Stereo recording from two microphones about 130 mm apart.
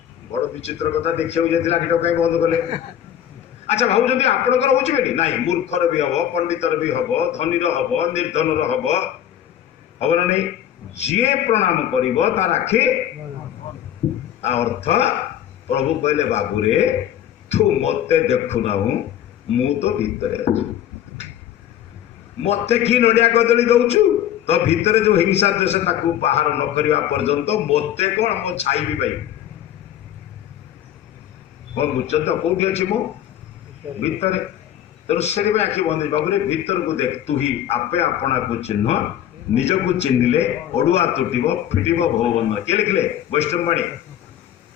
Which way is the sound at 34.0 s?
55° left (ahead or behind).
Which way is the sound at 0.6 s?
55° left (ahead or behind).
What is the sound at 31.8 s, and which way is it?
A man's voice, 55° left (ahead or behind).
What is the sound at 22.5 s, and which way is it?
A man's voice, 55° left (ahead or behind).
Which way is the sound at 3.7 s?
55° left (ahead or behind).